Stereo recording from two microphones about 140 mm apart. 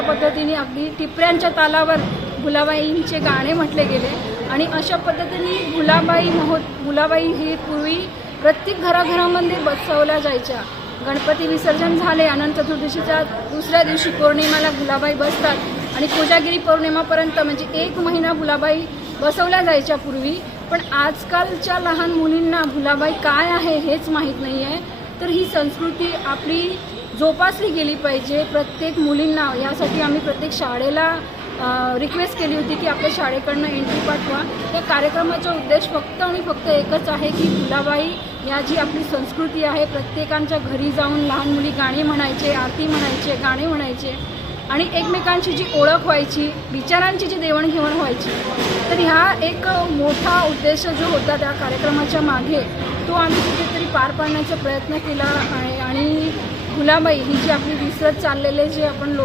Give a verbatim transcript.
पद्धतीने अगदी टिपऱ्यांच्या तालावर भुलाबाईंचे गाणे म्हटले गेले आणि अशा पद्धतीने भुलाबाई महो भुलाबाई ही पूर्वी प्रत्येक घराघरामध्ये बसवल्या जायच्या. गणपती विसर्जन झाले, अनंत चतुर्दशीच्या दुसऱ्या दिवशी पौर्णिमेला भुलाबाई बसतात आणि कोजागिरी पौर्णिमापर्यंत म्हणजे एक महिना भुलाबाई बसवल्या जायच्या पूर्वी. पण आजकालच्या लहान मुलींना भुलाबाई काय आहे हेच माहीत नाही आहे. तर ही संस्कृती आपली जोपासली गेली पाहिजे प्रत्येक मुलींना. यासाठी आम्ही प्रत्येक शाळेला रिक्वेस्ट केली होती की आपल्या शाळेकडनं एंट्री पाठवा. या कार्यक्रमाचा उद्देश फक्त आणि फक्त एकच आहे की भुलाबाई या जी आपली संस्कृती आहे, प्रत्येकांच्या घरी जाऊन लहान मुली गाणी म्हणायचे, आरती म्हणायचे, गाणे म्हणायचे आणि एकमेकांची जी ओळख व्हायची, विचारांची जी देवाणघेवाण व्हायची. तर ह्या एक मोठा उद्देश जो होता त्या कार्यक्रमाच्या मागे तो आम्ही कुठेतरी पार पाडण्याचा प्रयत्न केला आहे. आणि भुलाबाई ही जी आपली विसरत चाललेले जे आपण लोक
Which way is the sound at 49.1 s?
20° left (ahead or behind).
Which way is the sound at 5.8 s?
15° left (ahead or behind).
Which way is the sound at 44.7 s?
15° left (ahead or behind).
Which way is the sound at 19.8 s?
20° left (ahead or behind).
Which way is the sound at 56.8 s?
20° left (ahead or behind).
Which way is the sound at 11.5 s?
20° left (ahead or behind).